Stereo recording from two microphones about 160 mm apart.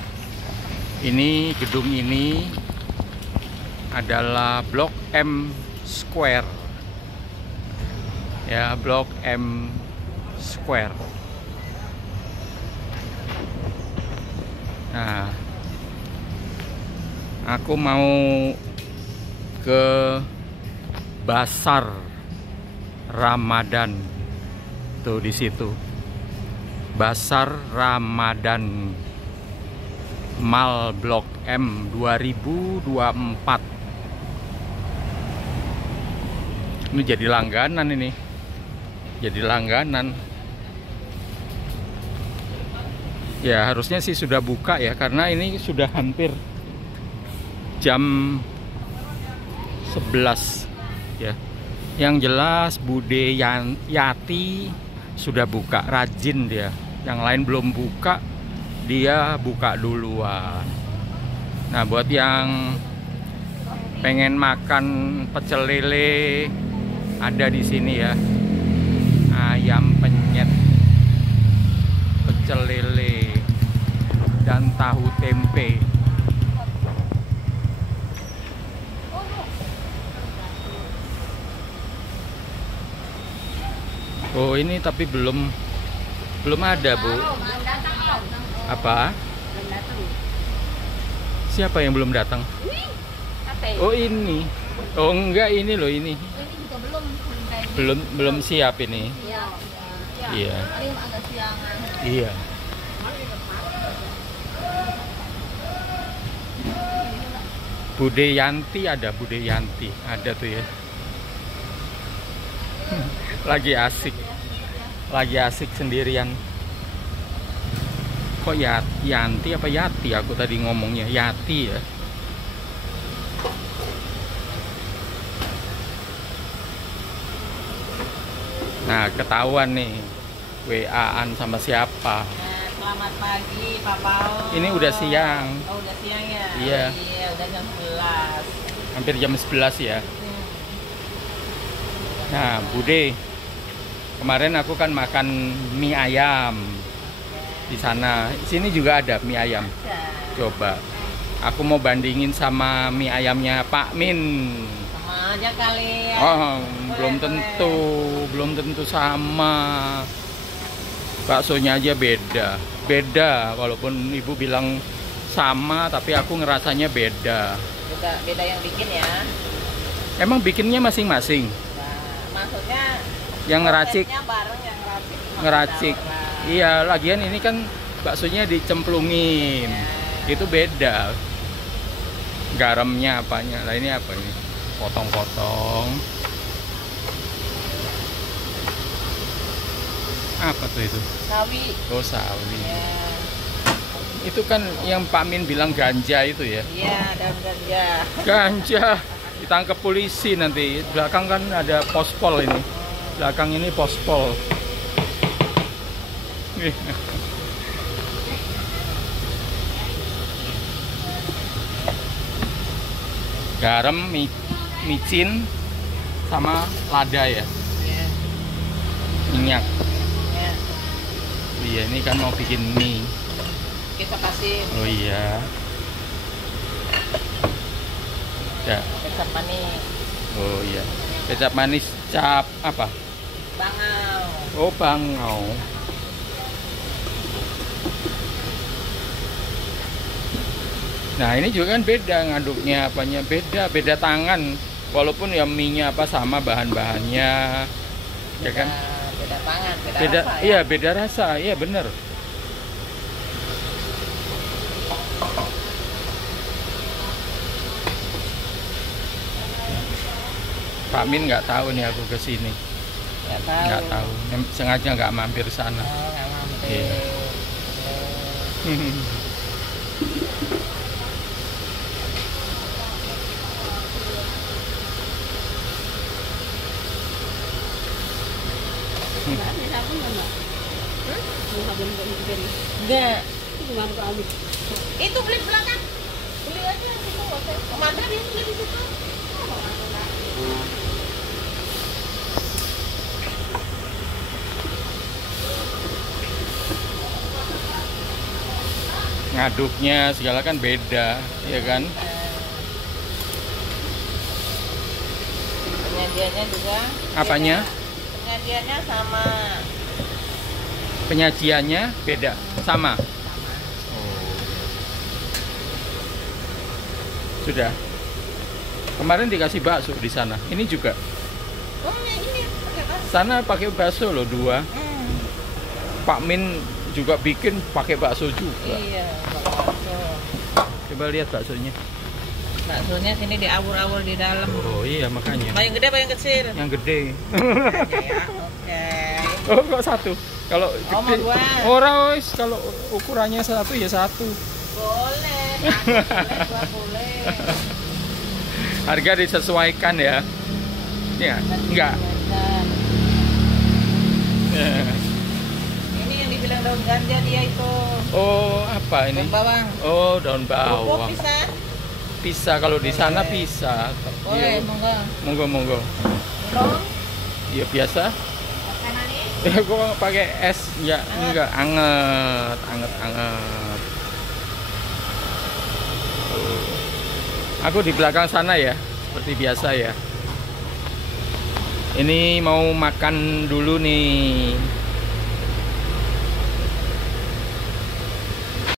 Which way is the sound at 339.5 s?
15° right (ahead or behind).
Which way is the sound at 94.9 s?
5° left (ahead or behind).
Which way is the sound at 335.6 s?
70° right (ahead or behind).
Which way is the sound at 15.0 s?
10° right (ahead or behind).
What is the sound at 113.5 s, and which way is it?
Speech, 5° right (ahead or behind).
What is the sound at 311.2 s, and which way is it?
Speech, centre (ahead or behind).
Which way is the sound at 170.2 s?
5° right (ahead or behind).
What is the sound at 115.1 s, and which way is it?
Speech, 10° right (ahead or behind).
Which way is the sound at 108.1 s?
5° right (ahead or behind).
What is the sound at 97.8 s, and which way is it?
Speech, centre (ahead or behind).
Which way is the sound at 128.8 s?
5° right (ahead or behind).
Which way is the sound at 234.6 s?
Centre (ahead or behind).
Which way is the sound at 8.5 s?
5° left (ahead or behind).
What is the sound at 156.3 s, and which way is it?
Speech, 5° left (ahead or behind).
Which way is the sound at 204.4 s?
50° left (ahead or behind).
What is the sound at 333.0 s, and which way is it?
Speech, 70° right (ahead or behind).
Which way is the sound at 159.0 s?
5° right (ahead or behind).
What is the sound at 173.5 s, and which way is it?
Speech, 20° right (ahead or behind).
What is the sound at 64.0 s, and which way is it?
Speech, 5° right (ahead or behind).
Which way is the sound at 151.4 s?
Centre (ahead or behind).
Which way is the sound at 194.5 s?
Centre (ahead or behind).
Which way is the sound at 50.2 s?
10° right (ahead or behind).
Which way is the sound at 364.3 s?
75° right (ahead or behind).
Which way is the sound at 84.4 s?
Centre (ahead or behind).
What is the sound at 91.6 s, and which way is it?
Speech, 5° right (ahead or behind).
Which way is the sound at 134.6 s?
5° right (ahead or behind).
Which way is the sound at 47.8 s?
5° right (ahead or behind).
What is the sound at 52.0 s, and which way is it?
Speech, 10° right (ahead or behind).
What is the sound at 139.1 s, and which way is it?
Speech, centre (ahead or behind).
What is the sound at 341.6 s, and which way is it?
Speech, centre (ahead or behind).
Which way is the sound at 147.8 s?
5° right (ahead or behind).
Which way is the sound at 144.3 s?
5° right (ahead or behind).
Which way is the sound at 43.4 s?
10° right (ahead or behind).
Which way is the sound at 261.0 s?
10° left (ahead or behind).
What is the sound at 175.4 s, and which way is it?
Speech, 15° right (ahead or behind).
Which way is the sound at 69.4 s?
Centre (ahead or behind).